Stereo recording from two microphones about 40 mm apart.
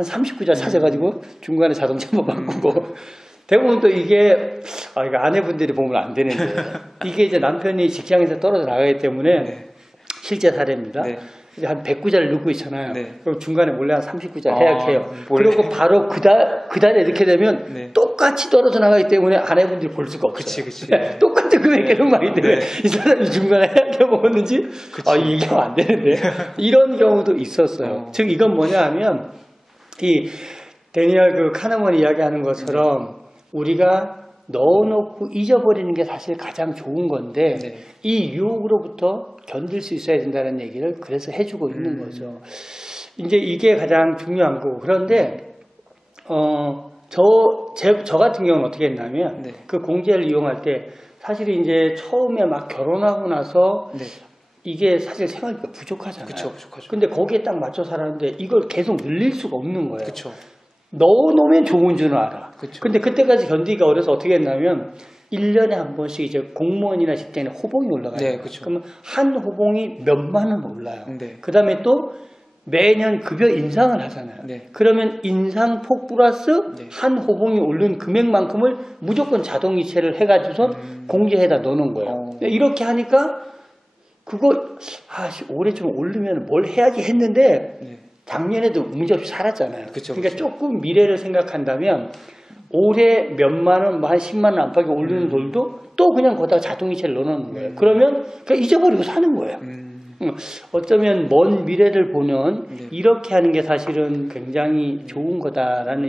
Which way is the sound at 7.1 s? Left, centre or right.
Centre.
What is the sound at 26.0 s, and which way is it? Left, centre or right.
A man's voice, centre.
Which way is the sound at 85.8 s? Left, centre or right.
Centre.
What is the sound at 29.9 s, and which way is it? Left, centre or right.
A man's voice, centre.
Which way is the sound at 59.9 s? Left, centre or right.
Centre.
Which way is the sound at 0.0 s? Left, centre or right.
Centre.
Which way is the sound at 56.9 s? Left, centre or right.
Centre.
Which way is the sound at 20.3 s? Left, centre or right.
Centre.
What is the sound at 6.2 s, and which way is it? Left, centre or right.
A man's voice, centre.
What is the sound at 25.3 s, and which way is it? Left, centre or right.
A man's voice, centre.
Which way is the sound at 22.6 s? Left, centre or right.
Centre.